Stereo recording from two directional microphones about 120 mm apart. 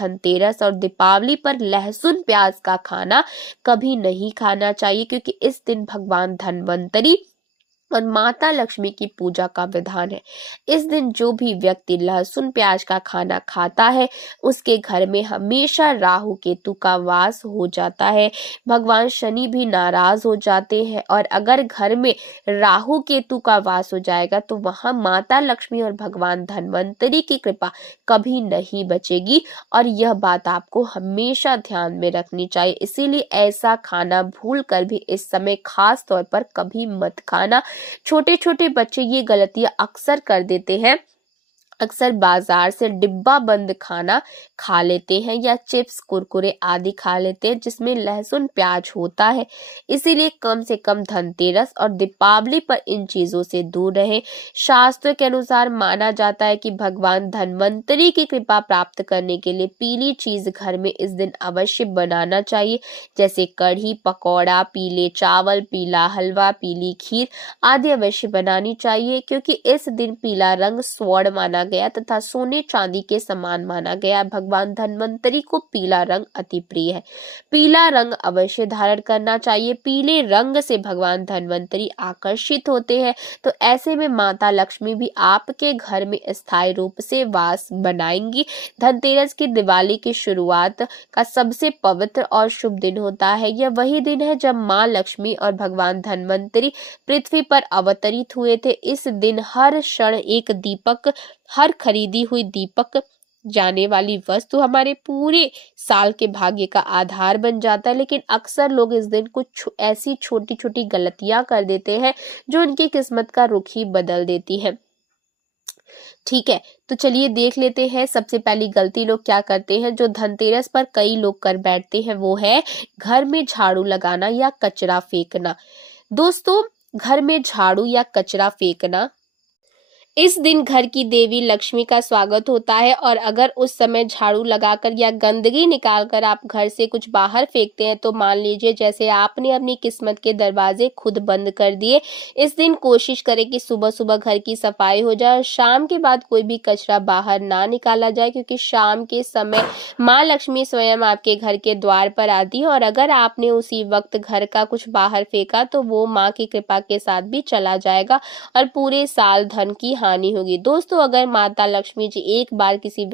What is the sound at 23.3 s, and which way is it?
A woman's voice, 30° right (ahead or behind).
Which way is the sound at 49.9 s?
20° right (ahead or behind).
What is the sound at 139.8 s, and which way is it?
A woman's voice, 40° right (ahead or behind).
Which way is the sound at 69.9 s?
25° right (ahead or behind).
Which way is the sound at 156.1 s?
45° right (ahead or behind).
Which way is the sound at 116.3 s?
30° right (ahead or behind).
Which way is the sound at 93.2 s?
35° right (ahead or behind).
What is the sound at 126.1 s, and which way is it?
A woman's voice, 25° right (ahead or behind).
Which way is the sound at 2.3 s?
35° right (ahead or behind).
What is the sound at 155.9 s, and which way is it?
A woman's voice, 30° right (ahead or behind).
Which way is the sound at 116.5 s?
30° right (ahead or behind).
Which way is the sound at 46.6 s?
35° right (ahead or behind).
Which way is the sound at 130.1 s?
50° right (ahead or behind).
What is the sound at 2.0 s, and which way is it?
Speech, 25° right (ahead or behind).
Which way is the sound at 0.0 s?
35° right (ahead or behind).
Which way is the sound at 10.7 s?
25° right (ahead or behind).